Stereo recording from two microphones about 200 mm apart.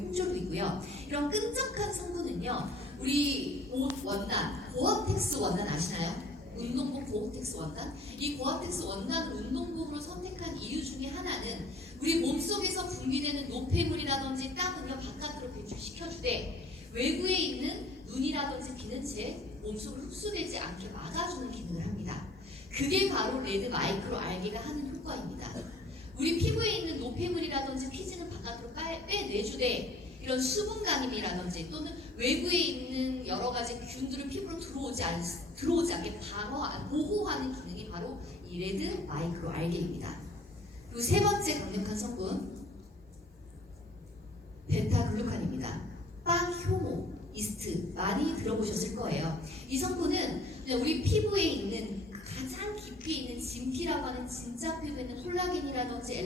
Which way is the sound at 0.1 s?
30° right (ahead or behind).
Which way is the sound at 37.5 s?
30° right (ahead or behind).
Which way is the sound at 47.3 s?
30° right (ahead or behind).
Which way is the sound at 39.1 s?
30° right (ahead or behind).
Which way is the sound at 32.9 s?
30° right (ahead or behind).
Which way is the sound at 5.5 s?
30° right (ahead or behind).